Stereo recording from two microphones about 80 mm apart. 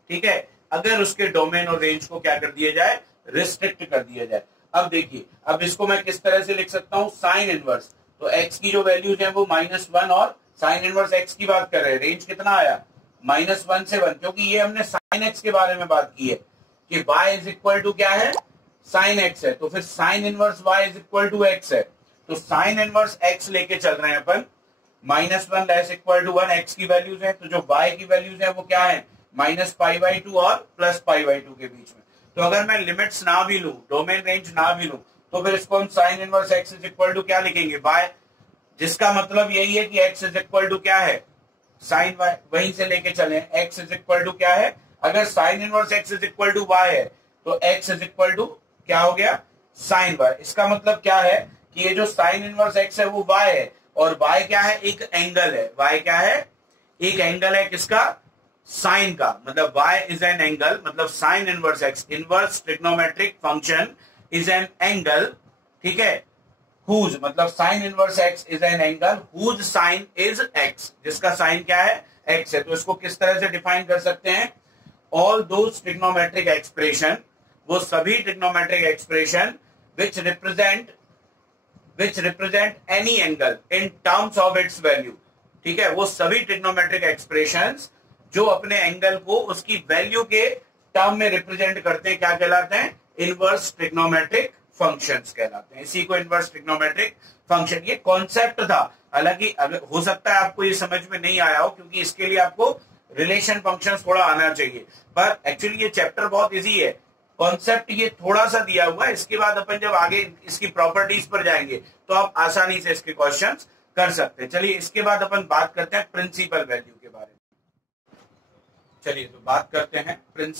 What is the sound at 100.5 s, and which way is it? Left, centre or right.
Speech, right.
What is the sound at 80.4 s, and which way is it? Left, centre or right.
Speech, right.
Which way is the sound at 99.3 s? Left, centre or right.
Right.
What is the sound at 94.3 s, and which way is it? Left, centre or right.
Speech, right.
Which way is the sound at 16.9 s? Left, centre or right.
Right.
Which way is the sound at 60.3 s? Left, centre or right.
Right.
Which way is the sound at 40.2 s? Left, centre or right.
Right.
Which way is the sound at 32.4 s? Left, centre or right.
Right.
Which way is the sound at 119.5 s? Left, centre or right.
Right.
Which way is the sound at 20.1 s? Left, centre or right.
Right.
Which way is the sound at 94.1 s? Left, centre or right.
Centre.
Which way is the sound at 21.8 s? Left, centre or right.
Right.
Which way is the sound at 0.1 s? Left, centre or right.
Right.